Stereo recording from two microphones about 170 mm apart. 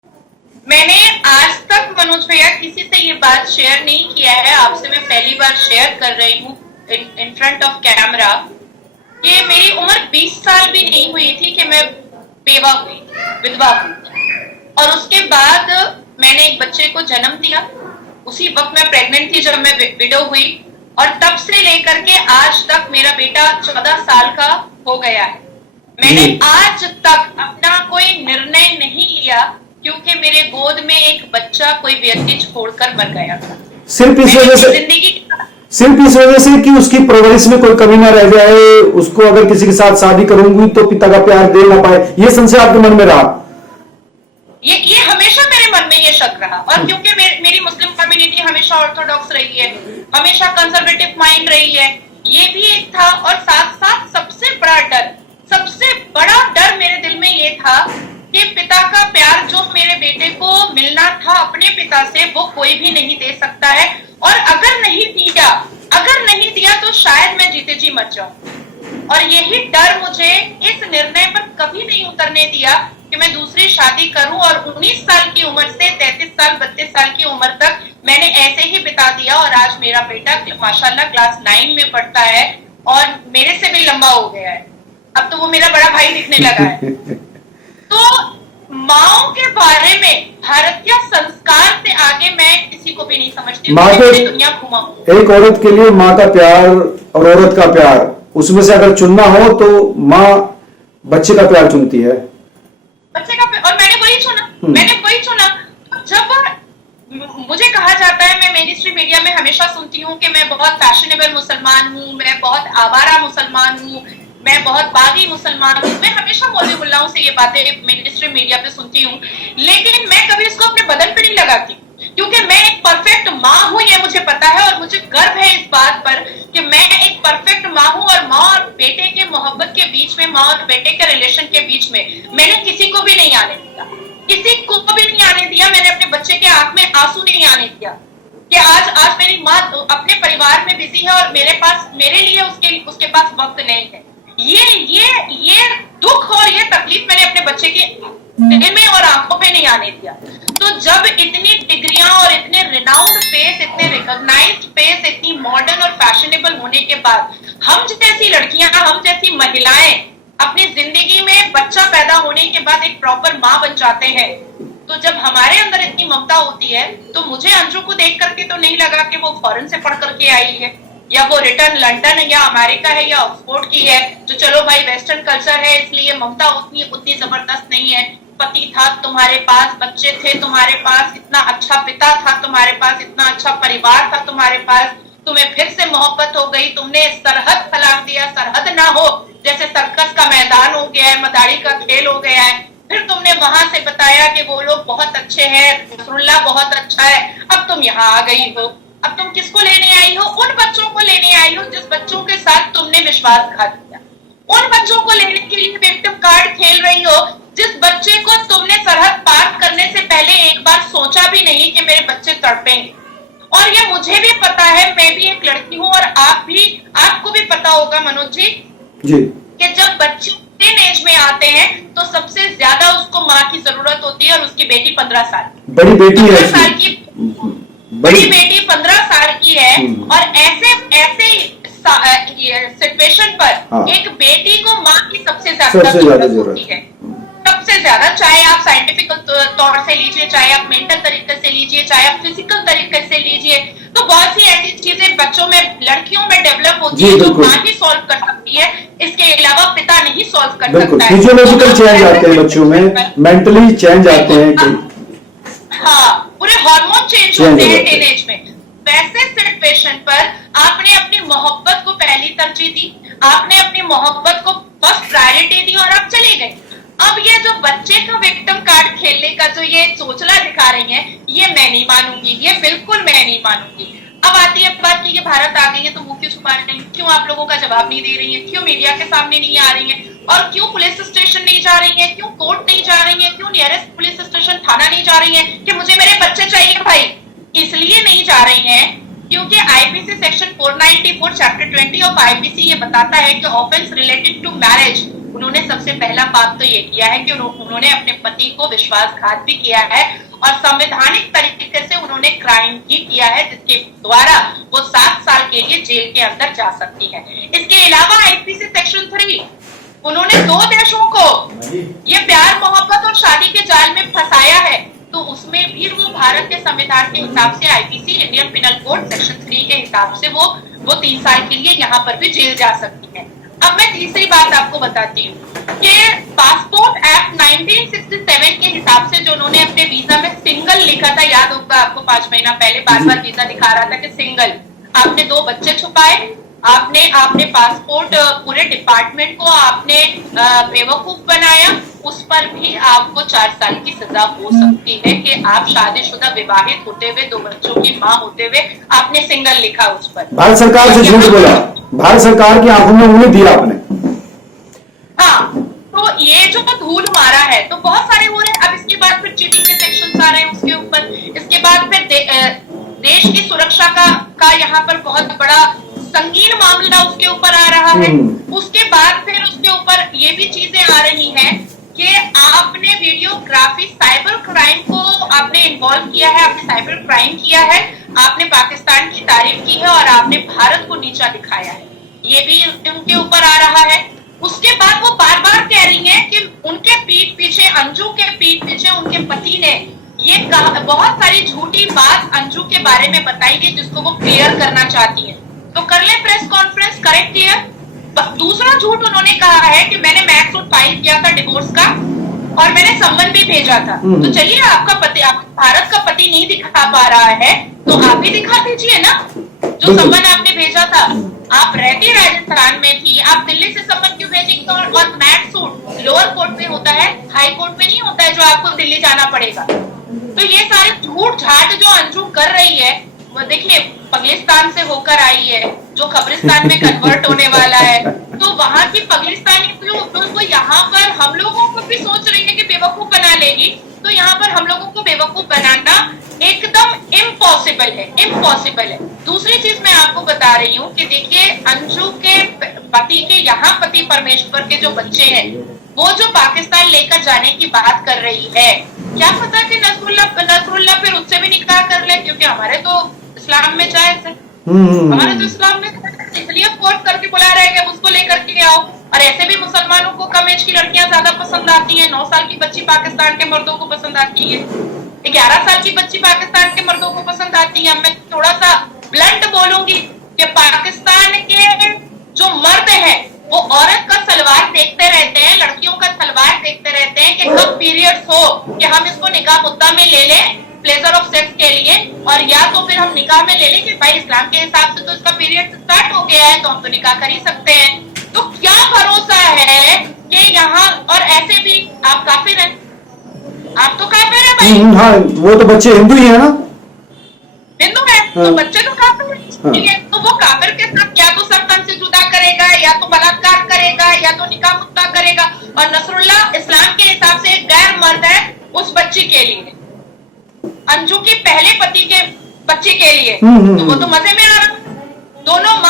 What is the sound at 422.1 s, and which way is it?
A woman's voice, 60° left (ahead or behind).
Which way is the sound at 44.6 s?
60° left (ahead or behind).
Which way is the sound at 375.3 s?
60° left (ahead or behind).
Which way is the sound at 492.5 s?
60° left (ahead or behind).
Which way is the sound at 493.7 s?
55° left (ahead or behind).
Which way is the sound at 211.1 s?
60° left (ahead or behind).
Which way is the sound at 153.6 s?
55° left (ahead or behind).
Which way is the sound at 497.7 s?
55° left (ahead or behind).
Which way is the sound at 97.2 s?
5° right (ahead or behind).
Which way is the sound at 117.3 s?
55° left (ahead or behind).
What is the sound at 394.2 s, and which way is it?
A woman's voice, 60° left (ahead or behind).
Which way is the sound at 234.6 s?
60° left (ahead or behind).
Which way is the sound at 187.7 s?
55° left (ahead or behind).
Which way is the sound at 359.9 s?
55° left (ahead or behind).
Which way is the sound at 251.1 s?
5° right (ahead or behind).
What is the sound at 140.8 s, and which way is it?
A woman's voice, 55° left (ahead or behind).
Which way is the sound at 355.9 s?
60° left (ahead or behind).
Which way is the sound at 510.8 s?
60° left (ahead or behind).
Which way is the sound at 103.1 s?
55° left (ahead or behind).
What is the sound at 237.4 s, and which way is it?
A woman's voice, 55° left (ahead or behind).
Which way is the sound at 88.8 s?
55° left (ahead or behind).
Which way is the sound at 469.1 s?
55° left (ahead or behind).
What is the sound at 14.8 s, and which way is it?
A woman's voice, 55° left (ahead or behind).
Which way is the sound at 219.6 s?
60° left (ahead or behind).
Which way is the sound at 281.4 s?
55° left (ahead or behind).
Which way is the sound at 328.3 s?
60° left (ahead or behind).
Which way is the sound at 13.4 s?
55° left (ahead or behind).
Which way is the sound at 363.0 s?
60° left (ahead or behind).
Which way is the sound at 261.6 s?
60° left (ahead or behind).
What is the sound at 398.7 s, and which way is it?
A woman's voice, 55° left (ahead or behind).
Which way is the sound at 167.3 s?
55° left (ahead or behind).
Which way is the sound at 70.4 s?
55° left (ahead or behind).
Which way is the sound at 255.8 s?
55° left (ahead or behind).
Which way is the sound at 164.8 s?
60° left (ahead or behind).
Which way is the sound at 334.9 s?
60° left (ahead or behind).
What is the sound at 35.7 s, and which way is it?
A man's voice, centre (ahead or behind).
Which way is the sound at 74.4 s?
55° left (ahead or behind).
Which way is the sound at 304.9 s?
55° left (ahead or behind).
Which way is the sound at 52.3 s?
60° left (ahead or behind).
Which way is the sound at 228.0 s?
60° left (ahead or behind).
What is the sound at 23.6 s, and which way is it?
A woman's voice, 55° left (ahead or behind).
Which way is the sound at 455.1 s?
60° left (ahead or behind).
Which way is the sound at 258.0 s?
60° left (ahead or behind).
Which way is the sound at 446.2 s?
55° left (ahead or behind).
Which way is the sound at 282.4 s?
55° left (ahead or behind).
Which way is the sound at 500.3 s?
55° left (ahead or behind).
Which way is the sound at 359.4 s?
Centre (ahead or behind).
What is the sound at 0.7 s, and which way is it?
A woman's voice, 60° left (ahead or behind).